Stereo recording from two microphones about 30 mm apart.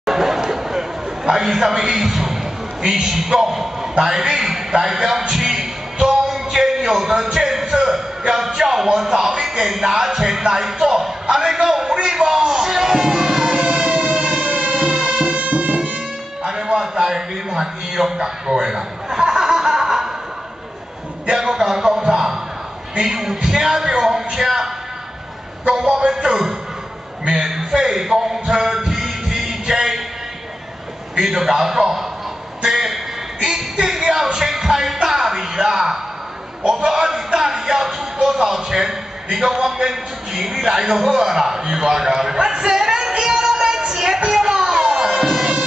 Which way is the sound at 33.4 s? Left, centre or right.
Centre.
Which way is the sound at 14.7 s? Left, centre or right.
Right.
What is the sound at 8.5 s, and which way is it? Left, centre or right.
Speech, centre.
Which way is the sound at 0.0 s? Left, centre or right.
Centre.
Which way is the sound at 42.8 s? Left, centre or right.
Right.